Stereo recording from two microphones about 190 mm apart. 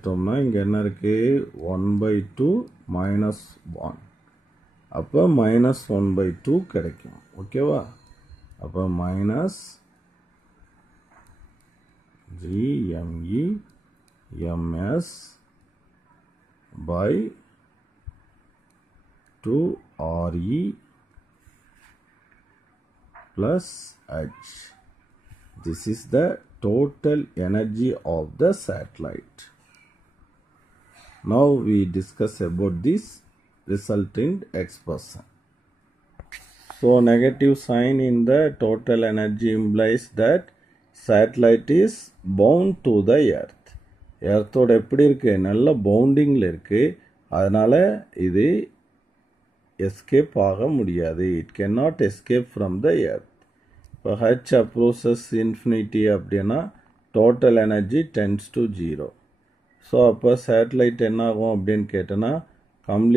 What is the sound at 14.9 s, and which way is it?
Speech, 15° left (ahead or behind).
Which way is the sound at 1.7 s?
15° left (ahead or behind).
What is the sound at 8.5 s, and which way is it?
Speech, 20° left (ahead or behind).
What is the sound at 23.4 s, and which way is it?
Speech, 15° left (ahead or behind).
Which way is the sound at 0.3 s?
35° left (ahead or behind).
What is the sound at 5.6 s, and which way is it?
Speech, 15° left (ahead or behind).